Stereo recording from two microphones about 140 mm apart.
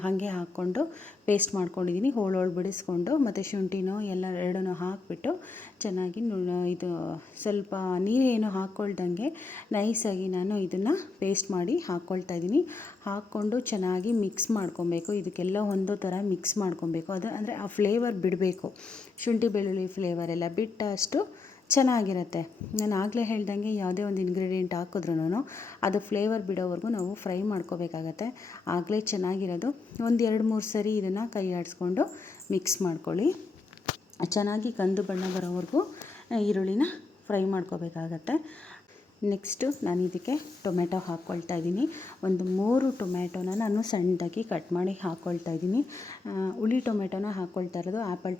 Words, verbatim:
ಹಾಗೆ ಹಾಕ್ಕೊಂಡು ಪೇಸ್ಟ್ ಮಾಡ್ಕೊಂಡಿದ್ದೀನಿ. ಹೋಳೋಳು ಬಿಡಿಸ್ಕೊಂಡು ಮತ್ತು ಶುಂಠಿನೂ ಎಲ್ಲ ಎರಡನ್ನೂ ಹಾಕಿಬಿಟ್ಟು ಚೆನ್ನಾಗಿ ಇದು ಸ್ವಲ್ಪ ನೀರೇನು ಹಾಕ್ಕೊಳ್ದಂಗೆ ನೈಸಾಗಿ ನಾನು ಇದನ್ನು ಪೇಸ್ಟ್ ಮಾಡಿ ಹಾಕ್ಕೊಳ್ತಾ ಇದ್ದೀನಿ. ಹಾಕ್ಕೊಂಡು ಚೆನ್ನಾಗಿ ಮಿಕ್ಸ್ ಮಾಡ್ಕೊಬೇಕು. ಇದಕ್ಕೆಲ್ಲ ಒಂದೋ ಥರ ಮಿಕ್ಸ್ ಮಾಡ್ಕೊಬೇಕು. ಅದು ಅಂದರೆ ಆ ಫ್ಲೇವರ್ ಬಿಡಬೇಕು. ಶುಂಠಿ ಬೆಳ್ಳುಳ್ಳಿ ಫ್ಲೇವರ್ ಎಲ್ಲ ಬಿಟ್ಟ ಅಷ್ಟು ಚೆನ್ನಾಗಿರುತ್ತೆ. ನಾನು ಆಗಲೇ ಹೇಳ್ದಂಗೆ ಯಾವುದೇ ಒಂದು ಇಂಗ್ರೀಡಿಯೆಂಟ್ ಹಾಕಿದ್ರೂ ಅದು ಫ್ಲೇವರ್ ಬಿಡೋವರೆಗೂ ನಾವು ಫ್ರೈ ಮಾಡ್ಕೋಬೇಕಾಗತ್ತೆ. ಆಗಲೇ ಚೆನ್ನಾಗಿರೋದು. ಒಂದು ಎರಡು ಮೂರು ಸರಿ ಇದನ್ನು ಕೈ ಆಡಿಸ್ಕೊಂಡು ಮಿಕ್ಸ್ ಮಾಡ್ಕೊಳ್ಳಿ. ಚೆನ್ನಾಗಿ ಕಂದು ಬಣ್ಣ ಬರೋವರೆಗೂ ಈರುಳ್ಳಿನ ಫ್ರೈ ಮಾಡ್ಕೋಬೇಕಾಗತ್ತೆ. ನೆಕ್ಸ್ಟು ನಾನು ಇದಕ್ಕೆ ಟೊಮೆಟೊ ಹಾಕ್ಕೊಳ್ತಾ ಇದ್ದೀನಿ. ಒಂದು ಮೂರು ಟೊಮೆಟೊನ ನಾನು ಸಣ್ಣದಾಗಿ ಕಟ್ ಮಾಡಿ ಹಾಕ್ಕೊಳ್ತಾ ಇದ್ದೀನಿ. ಹುಳಿ ಟೊಮೆಟೊನ ಹಾಕ್ಕೊಳ್ತಾ ಇರೋದು. ಆ್ಯಪಲ್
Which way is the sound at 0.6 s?
5° left (ahead or behind).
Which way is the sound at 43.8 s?
30° left (ahead or behind).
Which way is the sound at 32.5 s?
20° left (ahead or behind).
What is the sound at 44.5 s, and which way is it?
Speech, 5° left (ahead or behind).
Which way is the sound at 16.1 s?
15° left (ahead or behind).